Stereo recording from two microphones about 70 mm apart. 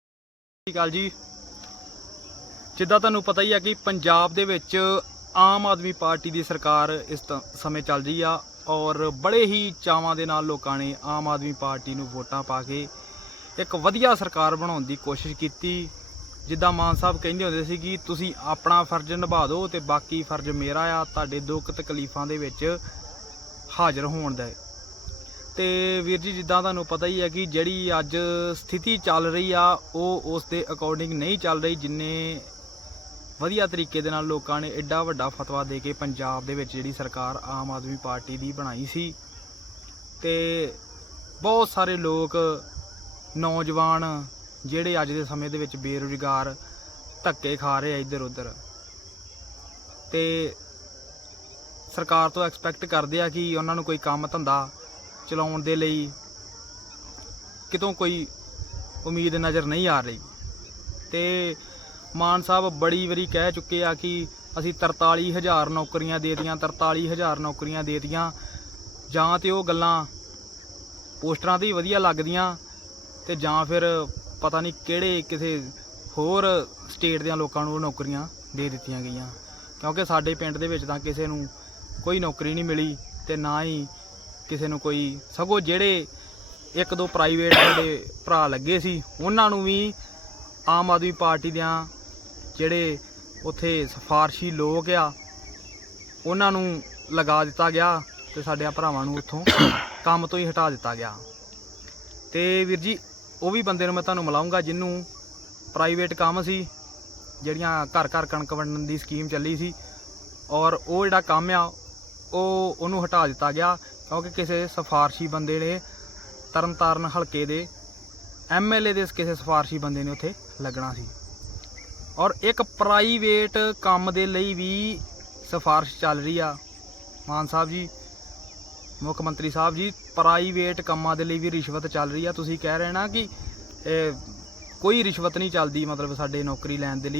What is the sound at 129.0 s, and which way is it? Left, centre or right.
Speech, right.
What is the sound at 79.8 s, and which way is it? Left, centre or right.
Speech, right.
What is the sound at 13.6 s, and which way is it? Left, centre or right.
Speech, right.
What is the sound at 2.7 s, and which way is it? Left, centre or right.
Speech, right.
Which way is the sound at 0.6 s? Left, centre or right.
Right.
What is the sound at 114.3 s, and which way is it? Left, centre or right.
Speech, right.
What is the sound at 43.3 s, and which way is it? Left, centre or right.
Cricket, right.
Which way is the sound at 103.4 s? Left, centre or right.
Right.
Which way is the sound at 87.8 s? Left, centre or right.
Right.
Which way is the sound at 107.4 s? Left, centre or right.
Right.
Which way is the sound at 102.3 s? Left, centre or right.
Right.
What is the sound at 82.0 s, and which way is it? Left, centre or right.
Cricket, right.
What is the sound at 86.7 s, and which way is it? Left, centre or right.
Speech, right.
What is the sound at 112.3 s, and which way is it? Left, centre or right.
Speech, right.